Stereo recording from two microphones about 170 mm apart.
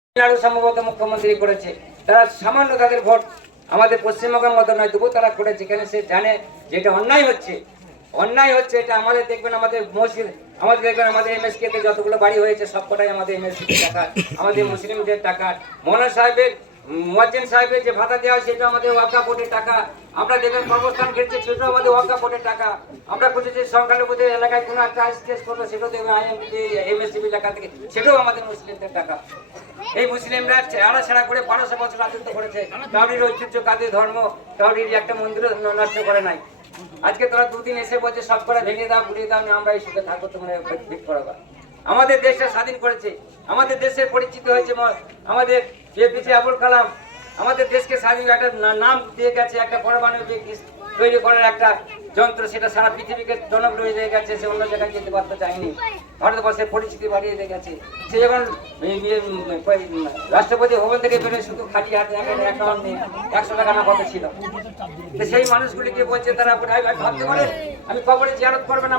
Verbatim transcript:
তামিলনাড়ু সম্ভবত মুখ্যমন্ত্রী করেছে, তারা সামান্য তাদের ভোট আমাদের পশ্চিমবঙ্গের মতো নয়, তবু তারা করেছে। কেন সে জানে যে এটা অন্যায় হচ্ছে, অন্যায় হচ্ছে এটা। আমাদের দেখবেন আমাদের মসজিদ, আমাদের দেখবেন আমাদের এমএসকে তে যতগুলো বাড়ি হয়েছে সবকটাই আমাদের এমএসকে টাকা, আমাদের মুসলিমদের টাকা। মৌলানা সাহেবের মুয়াজ্জিন সাহেবের যে ভাতা দেওয়া সেটা আমাদের ওয়াকফ বোর্ডের টাকা। আমরা দেখবেন কর্মস্থান খেলছে সেটাও আমাদের ওয়াকফ বোর্ডের টাকা। আমরা খুঁজেছি সংখ্যালঘুদের এলাকায় কোনো একটা স্টেজ করবো, সেটাও দেখবেন আইএমপি এমএসসিবি এলাকা থেকে, সেটাও আমাদের মুসলিমদের টাকা। এই মুসলিমরা আড়াছাড়া করে বারোশো বছর রাজত্ব করেছে, কাউরির ঐতিহ্য, কাদের ধর্ম, কাউরির একটা মন্দির নষ্ট করে নাই। আজকে তোরা দুদিন এসে বলছে সব করে ভেঙে দাও, গুড়িয়ে দাও, না আমরা এই সুখে থাকবো, তোমরা ঠিক করাবা। আমাদের দেশটা স্বাধীন করেছে, আমাদের দেশের পরিচিত হয়েছে আমাদের এপিজে আবুল কালাম, আমাদের দেশকে স্বাধীন একটা নাম দিয়ে গেছে, একটা পারমাণবিক তৈরি করার একটা যন্ত্র, সেটা সারা পৃথিবীকে জনপ্রিয় হয়ে গেছে। সে অন্য জায়গায় যেতে পারতে চায়নি, ভারতবর্ষের পরিচিতি বাড়িয়ে দিয়ে গেছে। সে যখন রাষ্ট্রপতি ভবন থেকে বেরোয় শুধু খালি হাতে, অ্যাকাউন্ট নেই, একশো টাকা না কত ছিল। সেই মানুষগুলিকে বলছে তারা ভাবতে পারে আমি কবরে জিয়ারত করবে না।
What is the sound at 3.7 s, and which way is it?
A man's voice, 65° right (ahead or behind).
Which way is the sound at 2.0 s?
55° right (ahead or behind).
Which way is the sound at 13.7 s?
60° right (ahead or behind).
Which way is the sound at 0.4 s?
45° right (ahead or behind).